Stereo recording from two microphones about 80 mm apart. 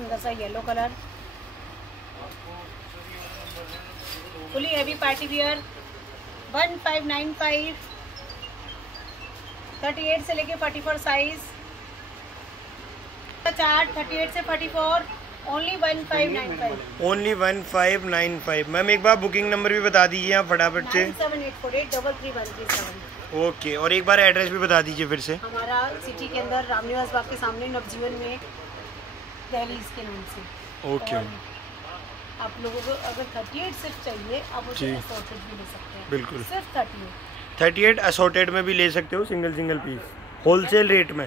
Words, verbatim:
सुंदर सा yellow colour, fully heavy party wear, one five nine five, thirty eight से लेके forty four size, chart thirty eight से forty four, only one five nine five, only one five nine five. Ma'am एक बार booking number भी बता दीजिए आप फटाफट से। Seven eight four eight double three one three seven. Okay, और एक बार एड्रेस भी बता दीजिए फिर से। हमारा सिटी के अंदर रामनिवास बाग के सामने नवजीवन में दहलीज के नाम से। ओके, आप लोगों को अगर थर्टी एट सिर्फ चाहिए आप उसे असॉर्टेड भी ले सकते हैं। बिल्कुल, सिर्फ thirty eight thirty eight assorted में भी ले सकते हो, single single piece wholesale rate में।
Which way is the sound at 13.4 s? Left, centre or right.
Centre.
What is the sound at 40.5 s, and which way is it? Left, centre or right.
A man's voice, left.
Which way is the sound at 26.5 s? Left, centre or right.
Left.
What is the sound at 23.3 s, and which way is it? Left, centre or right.
A man's voice, centre.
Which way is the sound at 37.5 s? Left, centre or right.
Centre.